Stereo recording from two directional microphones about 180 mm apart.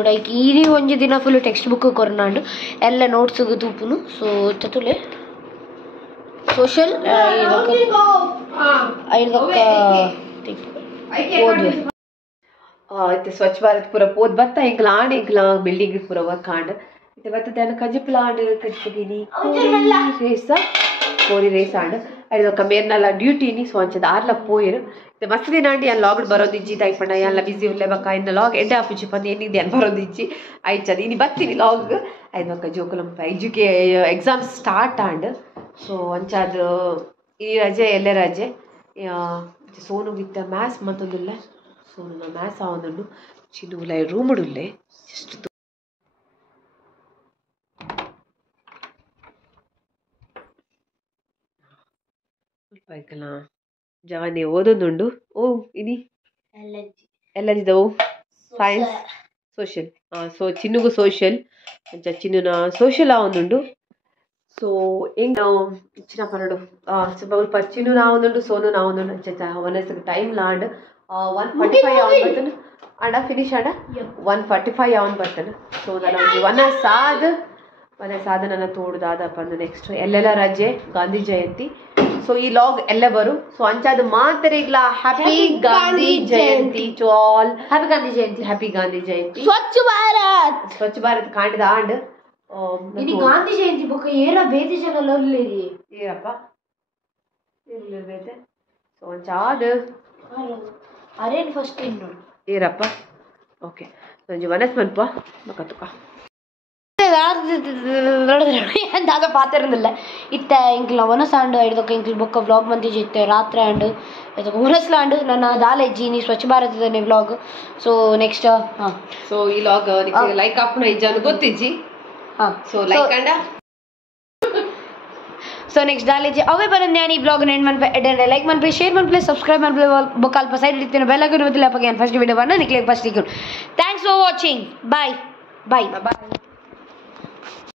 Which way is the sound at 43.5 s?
Centre (ahead or behind).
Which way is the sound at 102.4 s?
10° right (ahead or behind).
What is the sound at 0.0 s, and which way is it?
A woman's voice, 5° left (ahead or behind).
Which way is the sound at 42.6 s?
15° right (ahead or behind).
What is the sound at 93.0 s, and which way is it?
A woman's voice, 60° right (ahead or behind).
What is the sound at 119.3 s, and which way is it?
A woman's voice, 30° right (ahead or behind).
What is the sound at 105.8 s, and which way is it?
Speech, 10° left (ahead or behind).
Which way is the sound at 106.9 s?
Centre (ahead or behind).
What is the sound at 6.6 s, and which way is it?
Speech, centre (ahead or behind).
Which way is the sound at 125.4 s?
Centre (ahead or behind).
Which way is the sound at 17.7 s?
10° left (ahead or behind).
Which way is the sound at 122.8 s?
5° right (ahead or behind).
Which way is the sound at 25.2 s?
Centre (ahead or behind).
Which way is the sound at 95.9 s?
10° left (ahead or behind).